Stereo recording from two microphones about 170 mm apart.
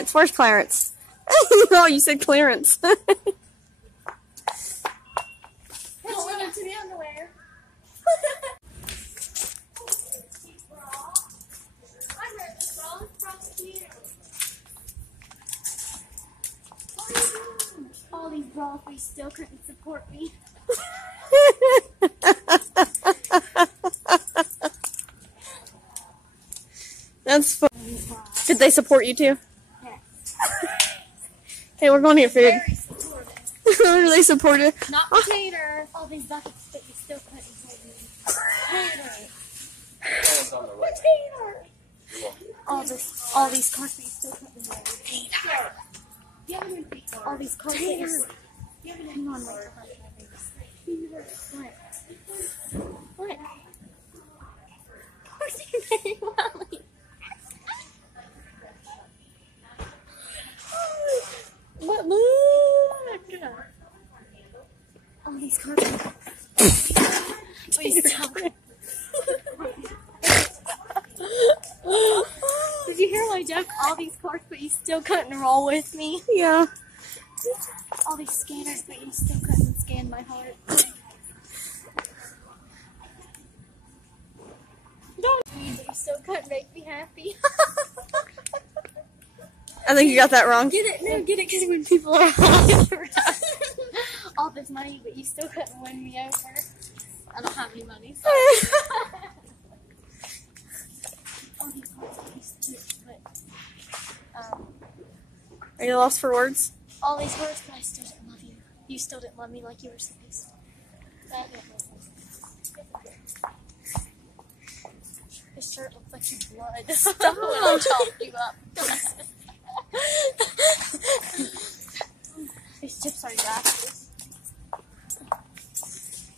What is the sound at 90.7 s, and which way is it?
Speech, 60° right (ahead or behind).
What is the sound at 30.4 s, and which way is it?
Finger snapping, 10° right (ahead or behind).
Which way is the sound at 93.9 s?
Centre (ahead or behind).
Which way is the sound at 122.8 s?
10° left (ahead or behind).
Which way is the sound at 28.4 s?
Centre (ahead or behind).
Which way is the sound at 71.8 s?
40° left (ahead or behind).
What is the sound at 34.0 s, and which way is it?
Speech, 55° right (ahead or behind).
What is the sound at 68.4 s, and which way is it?
Speech, 10° right (ahead or behind).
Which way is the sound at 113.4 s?
50° right (ahead or behind).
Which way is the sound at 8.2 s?
10° left (ahead or behind).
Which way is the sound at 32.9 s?
5° right (ahead or behind).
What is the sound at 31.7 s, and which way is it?
A woman's voice, centre (ahead or behind).